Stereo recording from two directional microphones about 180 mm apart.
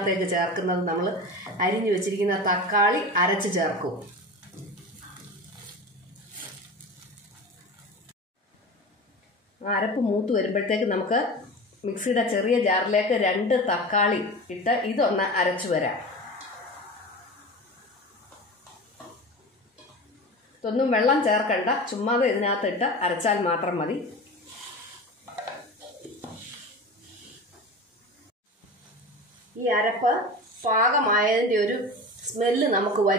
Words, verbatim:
ത്തേക്ക് ചേർക്കുന്നത് നമ്മൾ അരിഞ്ഞു വെച്ചിരിക്കുന്ന തക്കാളി അരച്ച് ചേർക്കും. അരപ്പ് മൂത്ത് വരുമ്പോഴത്തേക്ക് നമുക്ക് മിക്സിയുടെ ചെറിയ ജാറിലേക്ക് രണ്ട് തക്കാളി ഇട്ട് ഇതൊന്ന് അരച്ചു വരാം. ഇതൊന്നും വെള്ളം ചേർക്കണ്ട, ചുമ്മാതെ ഇതിനകത്തിട്ട് അരച്ചാൽ മാത്രം മതി. ഈ അരപ്പ് പാകമായതിൻ്റെ ഒരു സ്മെല്ല് നമുക്ക് വരും.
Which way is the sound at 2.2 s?
50° right (ahead or behind).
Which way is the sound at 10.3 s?
45° left (ahead or behind).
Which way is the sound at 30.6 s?
50° right (ahead or behind).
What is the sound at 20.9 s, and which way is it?
Speech, 40° left (ahead or behind).